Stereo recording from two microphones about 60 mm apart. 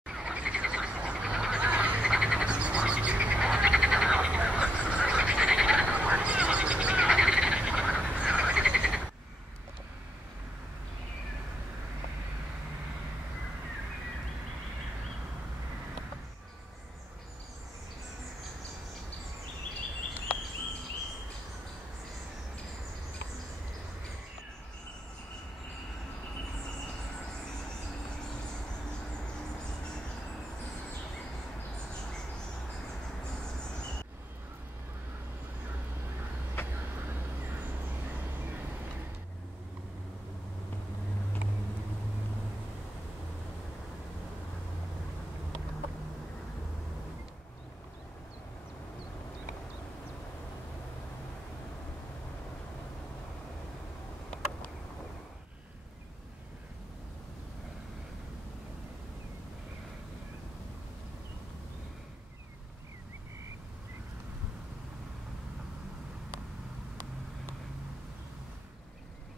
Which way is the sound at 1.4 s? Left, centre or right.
Centre.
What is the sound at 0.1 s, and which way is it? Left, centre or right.
Frog, centre.